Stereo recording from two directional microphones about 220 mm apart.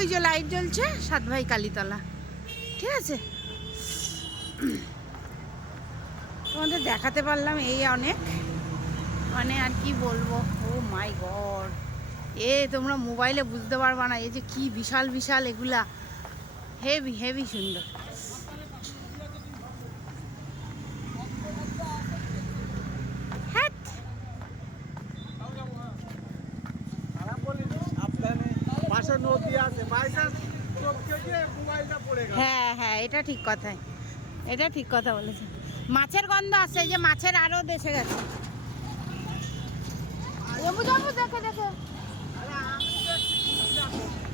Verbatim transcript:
এই যে লাইট জ্বলছে সাত ভাই কালীতলা, ঠিক আছে। তোমাদের দেখাতে পারলাম এই অনেক, মানে আর কি বলবো। ও মাই গড, এ তোমরা মোবাইলে বুঝতে পারবা না, এই যে কি বিশাল বিশাল এগুলা, হেভি হেভি সুন্দর। হ্যাঁ হ্যাঁ, এটা ঠিক কথাই, এটা ঠিক কথা বলেছে। মাছের গন্ধ আসছে, যে মাছের আরো দেশে গেছে। দেখে দেখে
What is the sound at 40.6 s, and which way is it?
Speech, 20° left (ahead or behind).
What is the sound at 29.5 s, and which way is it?
Speech, 20° right (ahead or behind).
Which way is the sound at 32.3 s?
25° left (ahead or behind).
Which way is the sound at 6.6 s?
15° left (ahead or behind).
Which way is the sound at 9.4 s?
5° left (ahead or behind).